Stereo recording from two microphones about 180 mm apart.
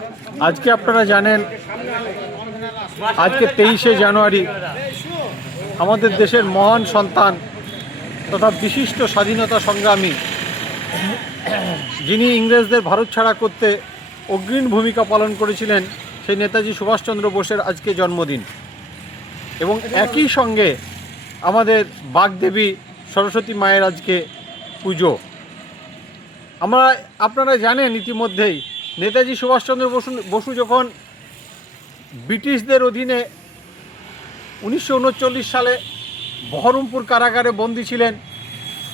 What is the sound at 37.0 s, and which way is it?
A man's voice, 25° left (ahead or behind).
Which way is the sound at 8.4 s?
30° left (ahead or behind).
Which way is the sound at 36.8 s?
15° left (ahead or behind).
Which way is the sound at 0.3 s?
25° left (ahead or behind).